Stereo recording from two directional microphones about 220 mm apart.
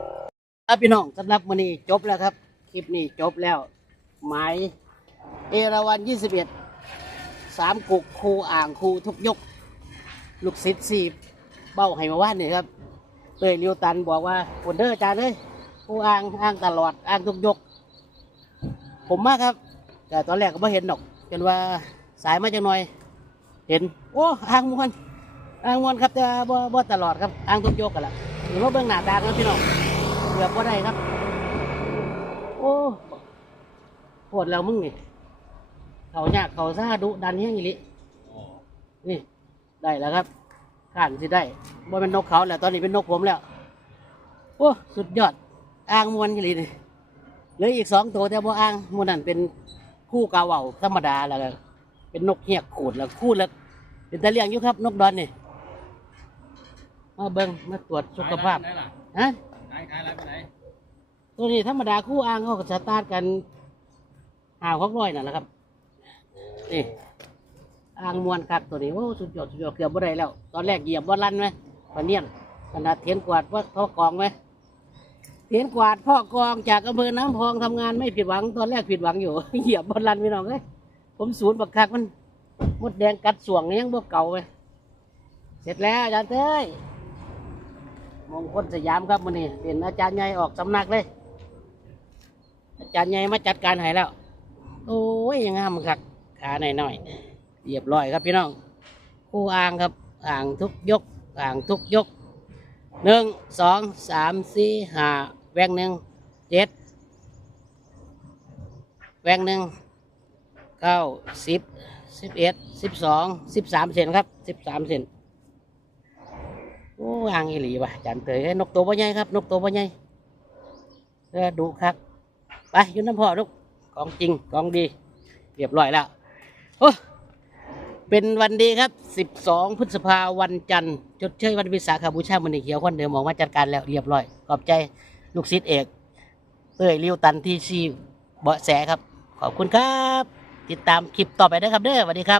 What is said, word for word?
ครับพี่น้องสำหรับมื้อนี้จบแล้วครับคลิปนี้จบแล้วหมายเอราวัณยี่สิบเอ็ดสามกุกครูอ่างครูทุกยกลูกศิษย์สี่เบ้าให้มาว่านี่ครับเตยเลียวตันบอกว่าคนเด้อจานเลยครูอ่างอ่างตลอดอ่างทุกยกผมมากครับแต่ตอนแรกก็ไม่เห็นหรอกจนว่าสายมาจังหน่อยเห็นโอ้อ่างมวนอ่างมวนครับแต่บ่บ่ตลอดครับอ่างทุกยกกันละเห็นว่าเบื้องหน้าตาครับพี่น้องเกือบก็ได้ครับโอ้ปวดแล้วมึงนี่เขาหยากเขาซาดุดันเฮี้ยงอีลินี่ได้แล้วครับข้านสิได้บ่เป็นนกเขาแหละตอนนี้เป็นนกผมแล้วโอ้สุดยอดอ่างมวนอีลินี่เหลืออีกสองตัวแต่บ่อ่างมวนนั่นเป็นคู่กาว่าวธรรมดาแล้วเป็นนกเหียกขูดแล้วคู่แล้วเป็นตะเลียงอยู่ครับนกดอนนี่มาเบิ้งมาตรวจสุขภาพฮะตัวนี้ธรรมดาคู่อ่างเขาก็สตาร์ทกันห่างหกร้อยนั่นแหละครับนี่อ่างมวนคักตัวนี้โอ้สุดยอดสุดยอดเกือบบ่ได้แล้วตอนแรกเหยียบบ่ลั่นไหมปะเนียนขนาดเทียนกวาดว่าท่อกองไหมเทียนกวาดพ่อกองจากอำเภอน้ำพองทำงานไม่ผิดหวังตอนแรกผิดหวังอยู่เหยียบบ่ลั่นพี่น้องเลยผมศูนย์บักคักมันมดแดงกัดส่วงยังบ่เก่าไปเสร็จแล้วอาจารย์เต้ยมงคลสยามครับมันนี่เป็นอาจารย์ใหญ่ออกสำนักเลยอาจารย์ใหญ่มาจัดการให้แล้วโอ้ยยังงามคักขาหน่อยหน่อยเรียบร้อยครับพี่น้องคู่อ่างครับอ่างทุกยกอ่างทุกยกหนึ่งสองสามสี่ห้าแหวงหนึ่งเจ็ดแหวงหนึ่งเก้าสิบสิบเอ็ดสิบสองสิบสามเซนครับสิบสามเซนโอ้อ่างอีหลีว่ะจันเตยนกตัวบ่ใหญ่ครับนกตัวบ่ใหญ่เออดูครับไปยืนน้ำพ่อลูกของจริงของดีเรียบร้อยแล้วโอ้เป็นวันดีครับสิบสองพฤษภาวันจันทร์ชดเชยวันวิสาขบูชามันนี่เขียวคนเดิมออกมาจัดการแล้วเรียบร้อยขอบใจลูกศิษย์เอกเต้ยเลียวตันที่ซีเบาะแสครับขอบคุณครับติดตามคลิปต่อไปนะครับเด้อสวัสดีครับ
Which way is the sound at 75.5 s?
10° left (ahead or behind).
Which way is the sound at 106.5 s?
Centre (ahead or behind).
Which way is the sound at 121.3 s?
5° right (ahead or behind).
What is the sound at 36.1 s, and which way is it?
Speech, 10° left (ahead or behind).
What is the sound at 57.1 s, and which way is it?
A man's voice, 5° left (ahead or behind).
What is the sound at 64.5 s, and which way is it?
Speech, 5° left (ahead or behind).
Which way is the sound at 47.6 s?
10° left (ahead or behind).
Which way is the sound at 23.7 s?
10° left (ahead or behind).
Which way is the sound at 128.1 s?
Centre (ahead or behind).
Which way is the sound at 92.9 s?
5° left (ahead or behind).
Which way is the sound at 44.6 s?
10° left (ahead or behind).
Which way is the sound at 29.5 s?
45° left (ahead or behind).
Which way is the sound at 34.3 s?
10° left (ahead or behind).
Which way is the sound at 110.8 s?
Centre (ahead or behind).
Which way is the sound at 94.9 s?
10° left (ahead or behind).